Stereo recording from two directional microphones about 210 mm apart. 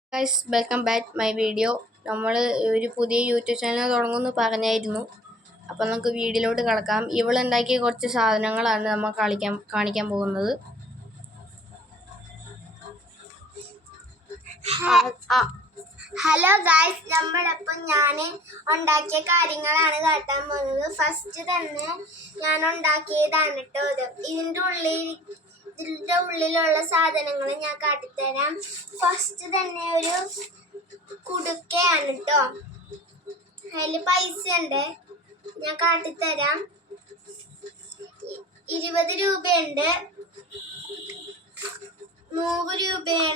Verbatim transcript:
Guys welcome back my video. നമ്മൾ ഒരു പുതിയ യൂട്യൂബ് ചാനൽ തുടങ്ങുമെന്ന് പറഞ്ഞായിരുന്നു. അപ്പോൾ നമുക്ക് വീഡിയോയിലോട്ട് കിടക്കാം. ഇവളുണ്ടാക്കിയ കുറച്ച് സാധനങ്ങളാണ് നമ്മൾ കളിക്കാൻ കാണിക്കാൻ പോകുന്നത്. ഹലോ ഗൈസ്, നമ്മളിപ്പോൾ ഞാൻ ഉണ്ടാക്കിയ കാര്യങ്ങളാണ് കാട്ടാൻ പോകുന്നത്. ഫസ്റ്റ് തന്നെ ഞാൻ ഉണ്ടാക്കിയതാണ് കേട്ടോ ഇത്. ഇതിൻ്റെ ഉള്ളിൽ ഇതിൻ്റെ ഉള്ളിലുള്ള സാധനങ്ങൾ ഞാൻ കാട്ടിത്തരാം. ഫസ്റ്റ് തന്നെ ഒരു കുടുക്കയാണ് കേട്ടോ. അതിൽ പൈസ ഉണ്ട്, ഞാൻ കാട്ടിത്തരാം. ഇരുപത് രൂപയുണ്ട്, നൂറ് രൂപയുണ്ട്,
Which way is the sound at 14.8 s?
Centre (ahead or behind).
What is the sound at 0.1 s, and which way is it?
A woman's voice, 5° right (ahead or behind).